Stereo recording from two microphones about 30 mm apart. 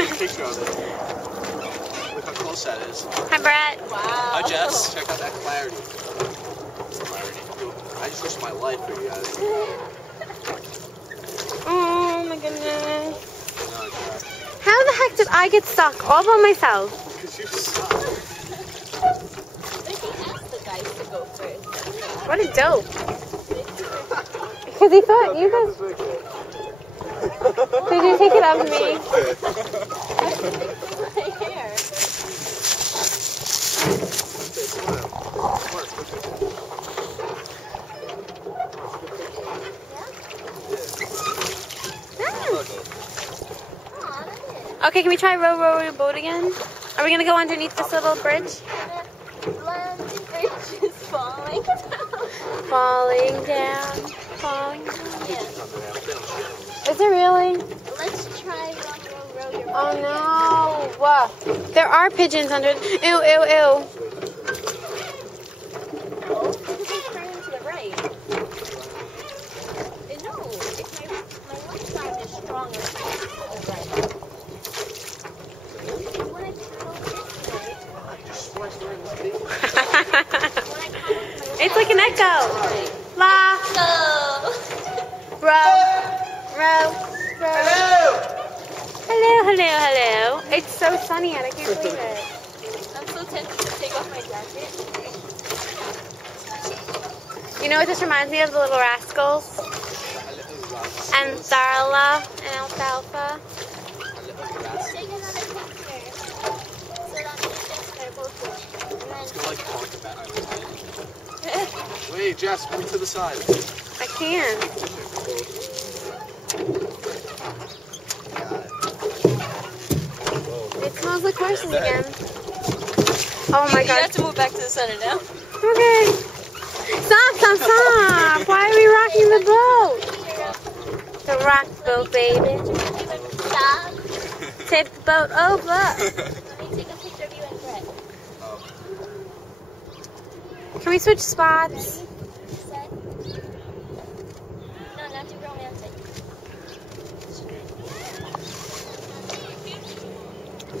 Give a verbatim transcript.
Picture of it. Look how close that is. Hi, Brett. Wow. Hi, Jess. Check out that clarity. Clarity. I just wish my life for you guys. Oh my goodness. No, how the heck did I get stuck all by myself? Because you suck. I think he asked the guys to go first. What a dope. Because he thought you guys... Did you take it out of me? My hair. Okay, can we try row row your boat again? Are we gonna go underneath this little bridge? The bridge is falling down. Falling down. Falling down. Yeah. Is it really? Let's try row row row your boat. Oh no! What? There are pigeons under. Ew ew ew. Oh, because it's turning to the right. No, if my my left side is stronger, it's to the right. It's like an echo. La. Go. Row. Row. Row. Hello. Hello, hello, hello. It's so sunny out. I can't believe it. I'm so tempted to take off my jacket. You know what this reminds me of? The Little Rascals. And Darla and Alfalfa. Wait, Jess, move to the side. I can't. It smells like horses again. Oh my god. You have to move back to the center now. Okay. Stop, stop, stop. Why are we rocking the boat? The rock boat, baby. Stop. Tip the boat over. Let me take a picture of you and Brett. Can we switch spots? Ready? Set. No, not too romantic.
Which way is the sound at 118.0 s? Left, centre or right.
Centre.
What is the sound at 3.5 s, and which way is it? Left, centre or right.
Speech, centre.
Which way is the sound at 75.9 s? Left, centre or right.
Centre.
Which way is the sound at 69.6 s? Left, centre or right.
Centre.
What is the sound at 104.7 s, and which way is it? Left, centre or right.
Children playing, centre.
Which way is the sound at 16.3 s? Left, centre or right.
Centre.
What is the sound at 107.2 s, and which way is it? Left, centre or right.
Vehicle, centre.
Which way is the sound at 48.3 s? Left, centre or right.
Centre.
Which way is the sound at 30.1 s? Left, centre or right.
Right.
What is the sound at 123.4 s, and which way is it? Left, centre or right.
Speech, centre.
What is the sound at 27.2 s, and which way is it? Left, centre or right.
Speech, centre.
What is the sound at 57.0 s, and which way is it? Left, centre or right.
Speech, left.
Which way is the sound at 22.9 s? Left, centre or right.
Centre.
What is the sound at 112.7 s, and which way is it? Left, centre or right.
Speech, centre.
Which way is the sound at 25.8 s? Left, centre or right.
Right.